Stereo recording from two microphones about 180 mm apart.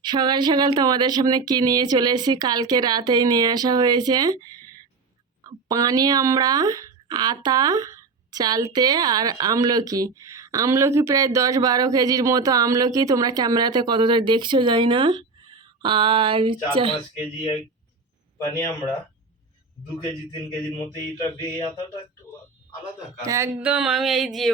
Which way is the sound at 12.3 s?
20° right (ahead or behind).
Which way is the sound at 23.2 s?
15° right (ahead or behind).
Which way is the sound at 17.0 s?
25° left (ahead or behind).